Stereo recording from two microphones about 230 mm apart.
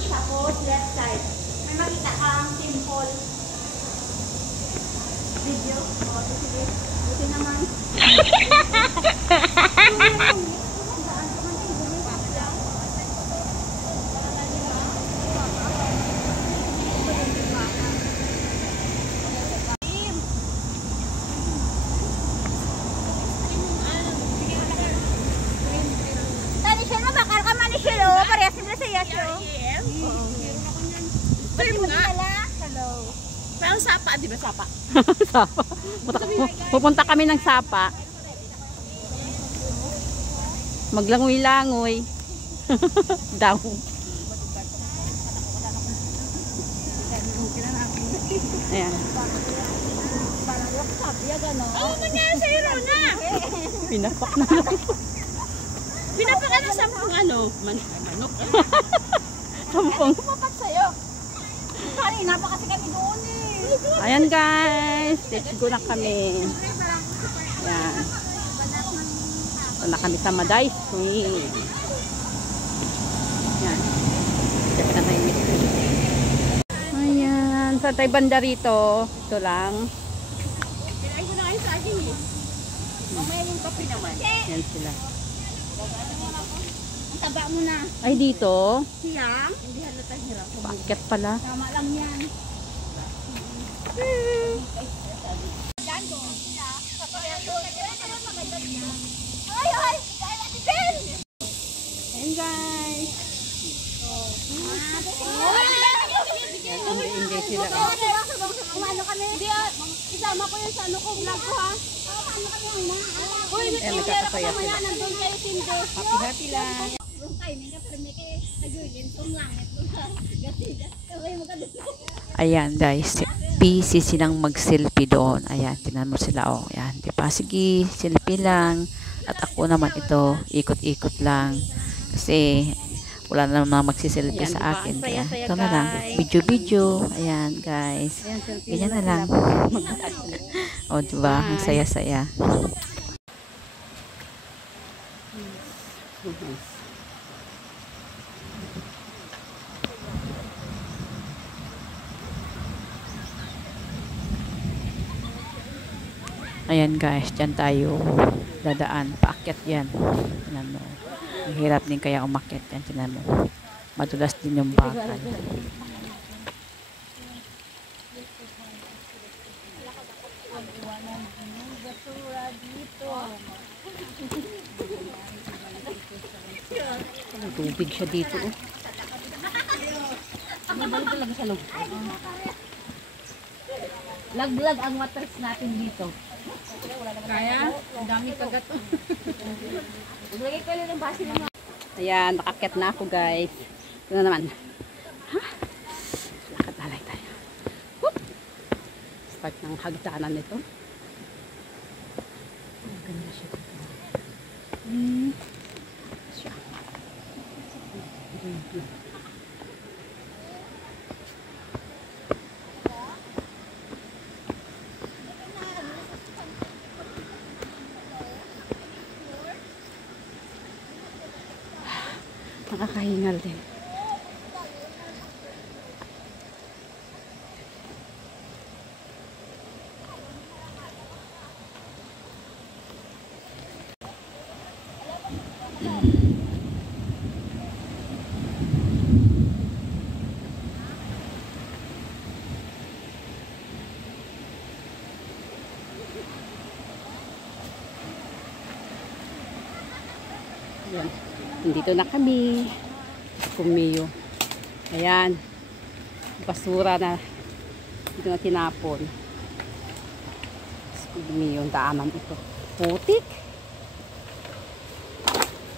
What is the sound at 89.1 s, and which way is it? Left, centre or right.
Speech, right.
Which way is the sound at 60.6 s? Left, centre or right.
Centre.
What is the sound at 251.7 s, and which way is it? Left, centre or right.
Speech, centre.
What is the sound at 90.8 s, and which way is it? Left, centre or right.
Speech, centre.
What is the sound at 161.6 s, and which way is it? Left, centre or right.
Speech, centre.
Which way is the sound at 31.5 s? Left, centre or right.
Right.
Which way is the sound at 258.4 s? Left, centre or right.
Centre.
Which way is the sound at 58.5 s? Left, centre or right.
Centre.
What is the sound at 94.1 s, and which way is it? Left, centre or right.
Speech, centre.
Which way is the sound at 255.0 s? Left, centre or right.
Centre.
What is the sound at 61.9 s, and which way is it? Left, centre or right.
Speech, centre.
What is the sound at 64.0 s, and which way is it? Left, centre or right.
Speech, centre.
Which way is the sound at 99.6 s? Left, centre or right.
Centre.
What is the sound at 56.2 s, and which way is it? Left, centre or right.
Snake, right.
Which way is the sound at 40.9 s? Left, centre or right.
Centre.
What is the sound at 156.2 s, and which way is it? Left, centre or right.
Speech, centre.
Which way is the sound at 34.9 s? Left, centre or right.
Centre.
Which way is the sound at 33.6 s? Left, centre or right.
Right.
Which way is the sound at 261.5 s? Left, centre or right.
Centre.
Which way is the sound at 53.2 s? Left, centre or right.
Centre.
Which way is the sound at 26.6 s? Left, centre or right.
Centre.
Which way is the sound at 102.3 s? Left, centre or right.
Centre.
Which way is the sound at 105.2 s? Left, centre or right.
Right.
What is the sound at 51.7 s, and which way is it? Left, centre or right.
Speech, right.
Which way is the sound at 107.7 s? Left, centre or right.
Centre.